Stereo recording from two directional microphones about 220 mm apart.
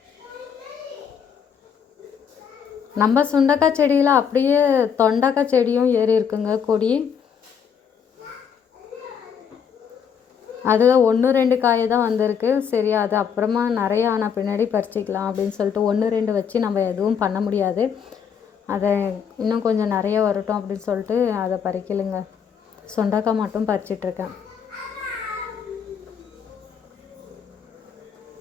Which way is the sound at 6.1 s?
15° right (ahead or behind).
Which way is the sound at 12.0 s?
10° right (ahead or behind).